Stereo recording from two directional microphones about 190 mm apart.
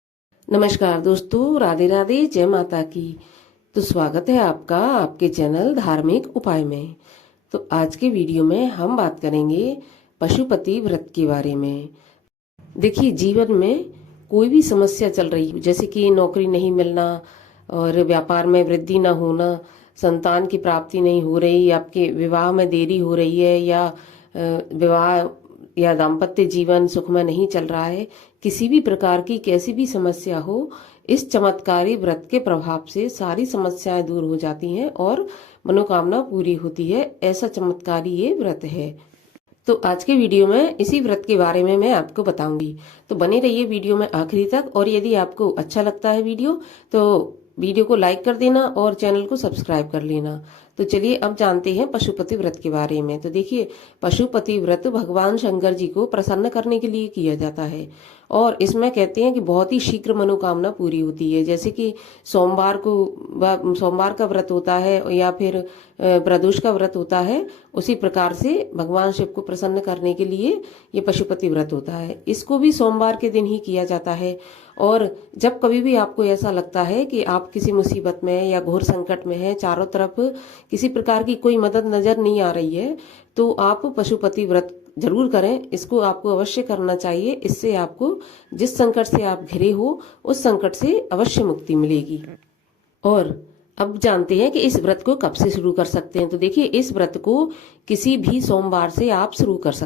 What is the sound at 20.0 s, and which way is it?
A woman's voice, 40° left (ahead or behind).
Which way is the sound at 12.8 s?
40° left (ahead or behind).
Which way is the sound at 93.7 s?
40° left (ahead or behind).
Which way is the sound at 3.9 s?
40° left (ahead or behind).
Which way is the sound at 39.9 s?
40° left (ahead or behind).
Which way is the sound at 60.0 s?
35° left (ahead or behind).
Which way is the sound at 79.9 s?
35° left (ahead or behind).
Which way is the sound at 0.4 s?
35° left (ahead or behind).